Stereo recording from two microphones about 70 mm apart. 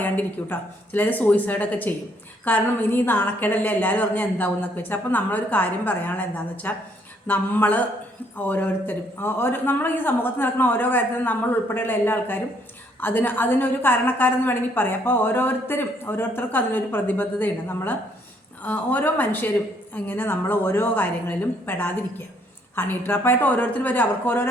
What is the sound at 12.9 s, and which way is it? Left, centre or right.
A woman's voice, left.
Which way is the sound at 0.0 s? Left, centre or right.
Left.